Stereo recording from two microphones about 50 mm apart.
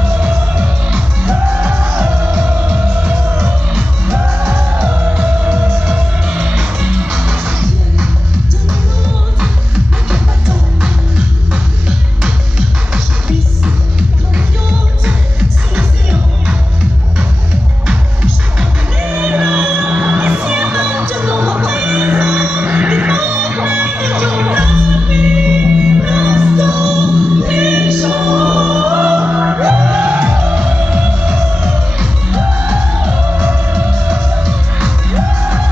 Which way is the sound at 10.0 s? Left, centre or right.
Centre.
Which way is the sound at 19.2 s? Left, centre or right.
Right.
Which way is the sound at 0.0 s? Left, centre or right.
Right.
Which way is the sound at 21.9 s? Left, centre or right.
Right.